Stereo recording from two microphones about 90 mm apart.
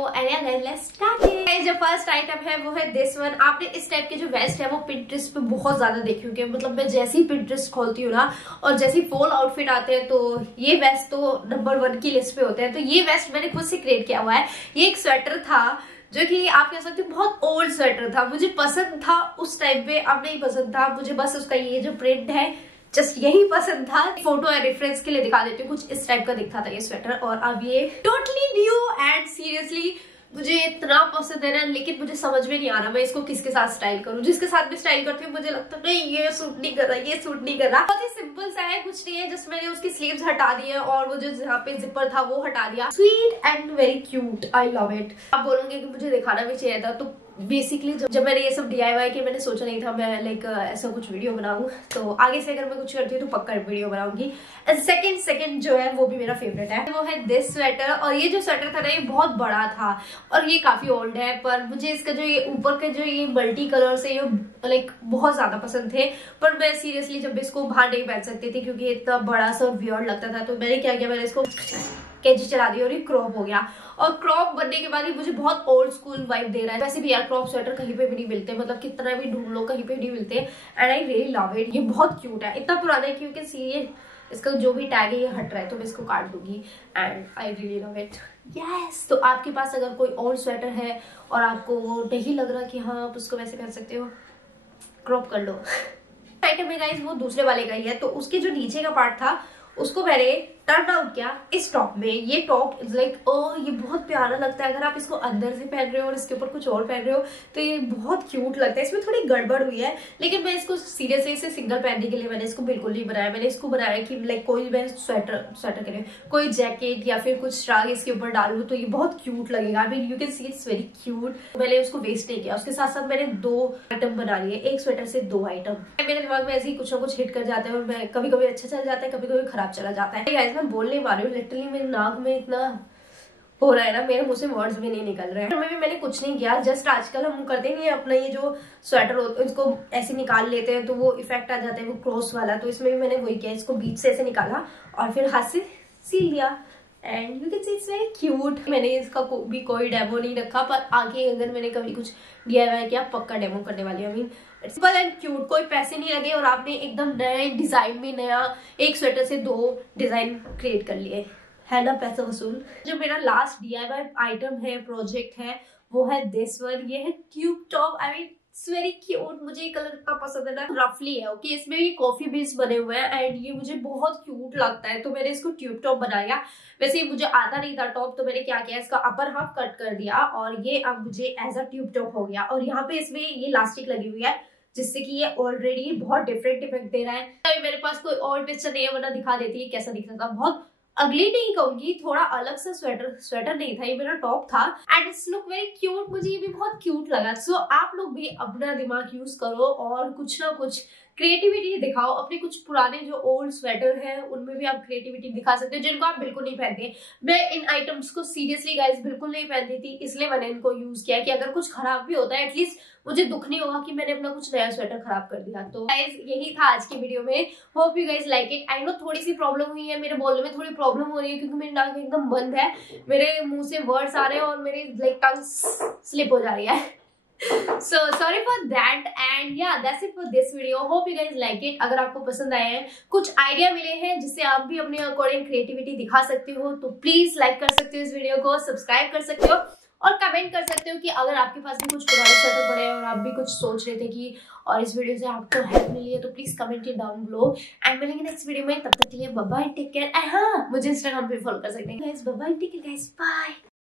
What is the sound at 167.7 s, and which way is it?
A woman's voice, 20° right (ahead or behind).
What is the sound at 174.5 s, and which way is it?
A woman's voice, 15° right (ahead or behind).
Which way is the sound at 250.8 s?
5° right (ahead or behind).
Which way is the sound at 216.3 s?
15° right (ahead or behind).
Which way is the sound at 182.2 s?
25° right (ahead or behind).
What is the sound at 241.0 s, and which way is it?
A woman's voice, 15° right (ahead or behind).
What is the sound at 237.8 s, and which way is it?
Bell, centre (ahead or behind).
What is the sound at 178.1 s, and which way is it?
A woman's voice, 15° right (ahead or behind).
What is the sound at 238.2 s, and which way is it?
A woman's voice, 15° right (ahead or behind).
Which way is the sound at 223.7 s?
15° right (ahead or behind).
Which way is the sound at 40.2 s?
5° right (ahead or behind).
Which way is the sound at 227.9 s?
15° right (ahead or behind).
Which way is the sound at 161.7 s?
15° right (ahead or behind).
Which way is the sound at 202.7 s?
5° right (ahead or behind).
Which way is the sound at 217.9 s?
15° right (ahead or behind).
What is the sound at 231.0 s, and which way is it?
A woman's voice, 10° right (ahead or behind).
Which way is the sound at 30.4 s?
5° right (ahead or behind).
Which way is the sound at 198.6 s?
15° right (ahead or behind).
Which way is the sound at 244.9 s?
20° right (ahead or behind).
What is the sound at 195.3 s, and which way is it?
Speech, 20° right (ahead or behind).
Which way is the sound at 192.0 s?
15° right (ahead or behind).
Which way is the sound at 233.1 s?
Centre (ahead or behind).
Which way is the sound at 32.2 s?
15° right (ahead or behind).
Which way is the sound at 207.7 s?
20° right (ahead or behind).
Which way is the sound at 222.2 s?
15° right (ahead or behind).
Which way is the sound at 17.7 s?
10° right (ahead or behind).